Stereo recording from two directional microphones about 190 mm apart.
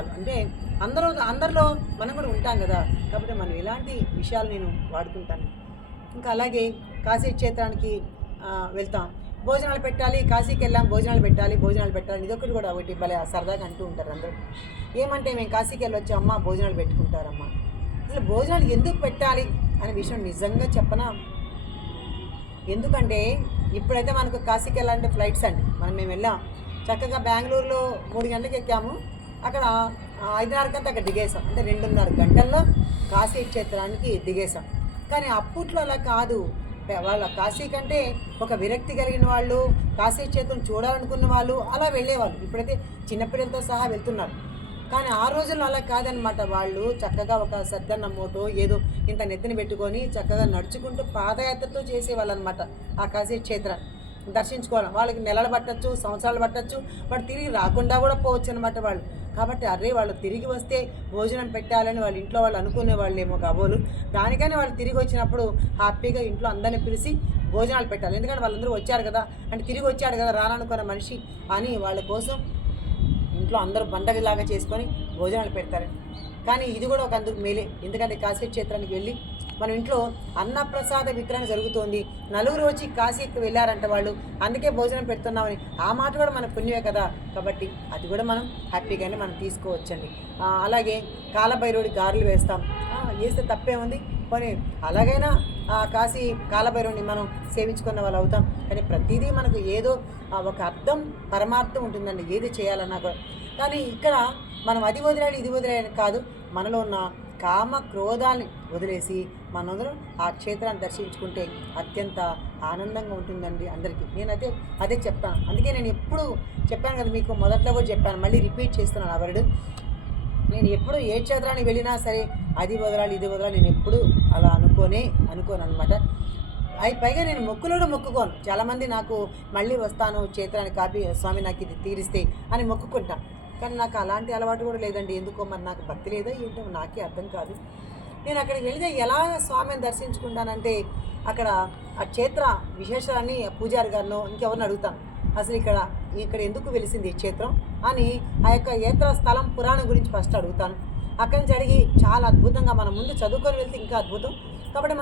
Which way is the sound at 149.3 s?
15° right (ahead or behind).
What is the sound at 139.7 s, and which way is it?
A woman's voice, 35° right (ahead or behind).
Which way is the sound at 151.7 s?
15° right (ahead or behind).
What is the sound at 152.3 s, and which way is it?
Speech, 25° right (ahead or behind).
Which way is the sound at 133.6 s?
30° right (ahead or behind).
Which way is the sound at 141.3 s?
15° right (ahead or behind).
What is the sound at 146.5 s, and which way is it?
A woman's voice, 35° right (ahead or behind).